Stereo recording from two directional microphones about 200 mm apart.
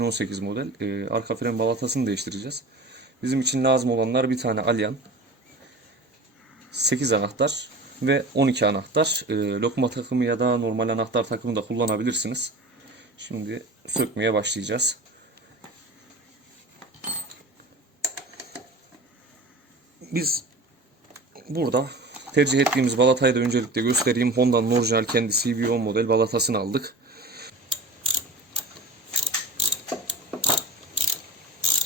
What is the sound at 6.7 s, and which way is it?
Speech, 60° right (ahead or behind).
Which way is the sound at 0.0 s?
55° right (ahead or behind).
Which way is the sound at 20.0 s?
50° right (ahead or behind).